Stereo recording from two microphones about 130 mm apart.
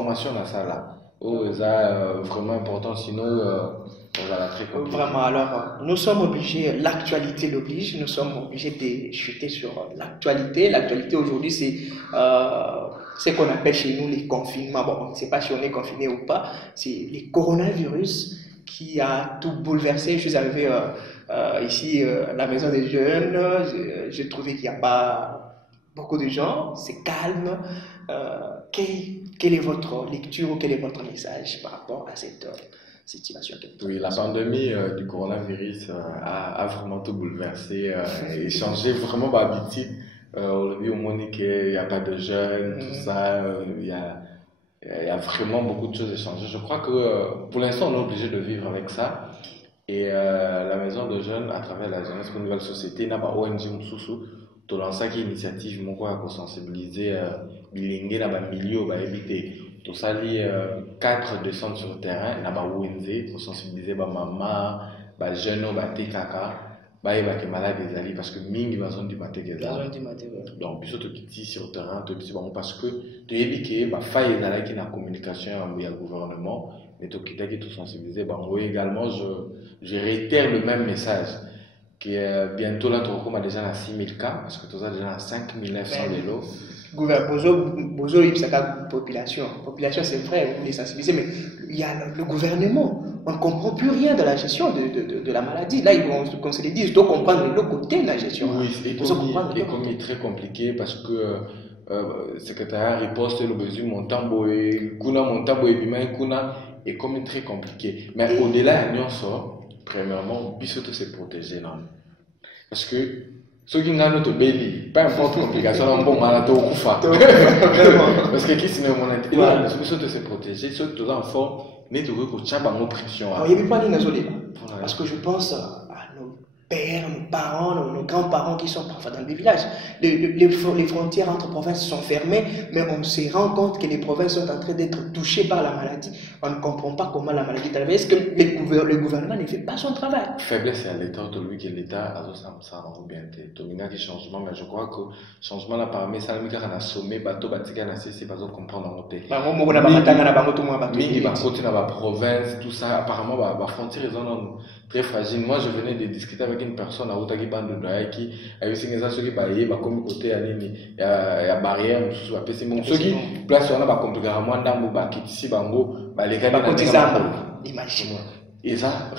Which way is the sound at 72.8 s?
35° left (ahead or behind).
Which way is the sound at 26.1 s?
50° right (ahead or behind).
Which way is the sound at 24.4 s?
50° right (ahead or behind).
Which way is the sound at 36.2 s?
40° left (ahead or behind).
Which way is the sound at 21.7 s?
60° right (ahead or behind).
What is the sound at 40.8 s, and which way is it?
Speech, 35° left (ahead or behind).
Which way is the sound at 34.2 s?
35° left (ahead or behind).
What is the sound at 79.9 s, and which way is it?
A man's voice, 35° left (ahead or behind).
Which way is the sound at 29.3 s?
55° right (ahead or behind).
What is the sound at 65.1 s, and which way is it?
A man's voice, 40° left (ahead or behind).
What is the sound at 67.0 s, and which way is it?
A man's voice, 40° left (ahead or behind).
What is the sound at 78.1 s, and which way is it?
A man's voice, 35° left (ahead or behind).